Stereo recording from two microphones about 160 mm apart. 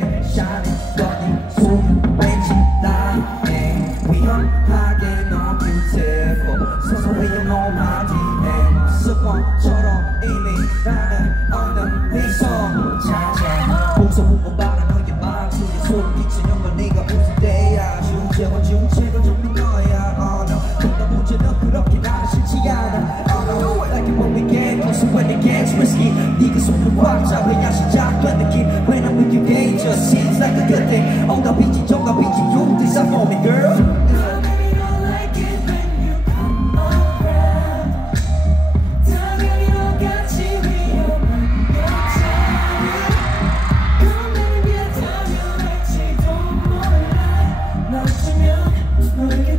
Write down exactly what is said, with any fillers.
샤리거리 손 왠지 나네 위험하게 너 beautiful 서서히 너만 뒤에 습관처럼 이미 나는 얻는 미소 자자 봉서 보고 말은 너의 말투에 소름 끼치는 건 네가 웃을 때야 주제와 주체가 전부 너야 oh no 근데 문제는 그렇게 나를 싫지 않아 oh no like it when we get closer when it gets risky 네가 손을 꽉 잡아야 시작된 느낌 when I'm with you they just seems like a good thing 엉덩이지 정답이지 you deserve for me girl 너에게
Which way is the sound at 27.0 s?
25° left (ahead or behind).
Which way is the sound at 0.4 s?
25° left (ahead or behind).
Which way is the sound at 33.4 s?
25° left (ahead or behind).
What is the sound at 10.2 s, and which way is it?
Music, 25° left (ahead or behind).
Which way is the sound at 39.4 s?
25° left (ahead or behind).